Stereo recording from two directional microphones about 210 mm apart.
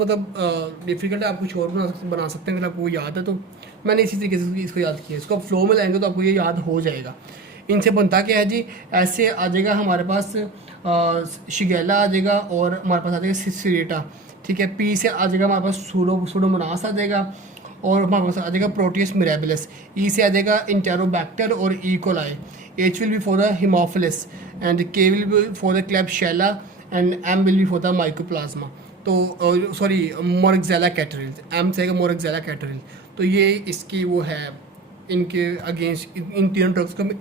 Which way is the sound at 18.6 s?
35° right (ahead or behind).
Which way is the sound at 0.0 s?
55° right (ahead or behind).